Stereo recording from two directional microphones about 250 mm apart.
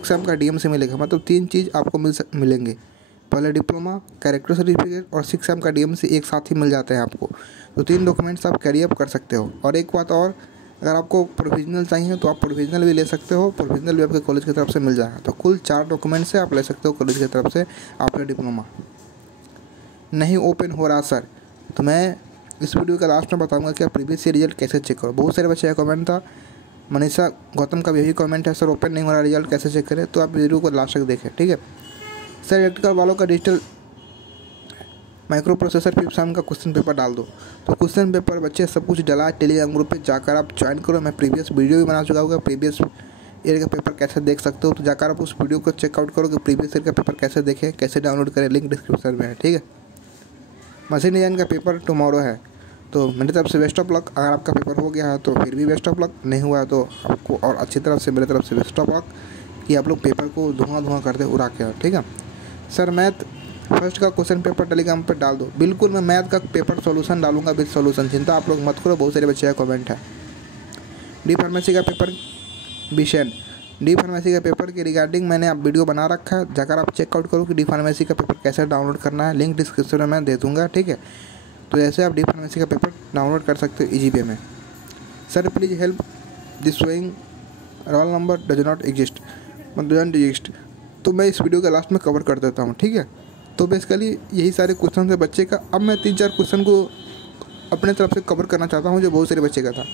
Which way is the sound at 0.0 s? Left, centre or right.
Right.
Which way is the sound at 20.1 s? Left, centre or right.
Right.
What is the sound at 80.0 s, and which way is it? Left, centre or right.
Speech, right.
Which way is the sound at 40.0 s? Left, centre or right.
Right.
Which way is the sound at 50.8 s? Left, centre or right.
Right.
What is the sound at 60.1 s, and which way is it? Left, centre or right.
Speech, right.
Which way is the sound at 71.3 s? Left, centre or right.
Right.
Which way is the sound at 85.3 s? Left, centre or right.
Right.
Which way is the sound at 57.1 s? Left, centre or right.
Right.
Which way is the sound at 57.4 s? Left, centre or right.
Right.